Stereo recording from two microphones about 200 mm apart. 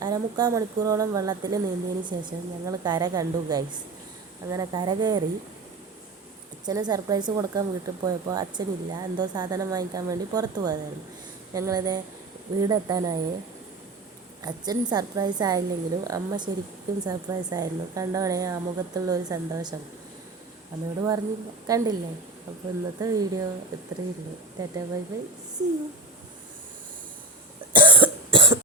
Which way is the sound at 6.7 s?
20° right (ahead or behind).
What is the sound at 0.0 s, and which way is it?
A woman's voice, 20° right (ahead or behind).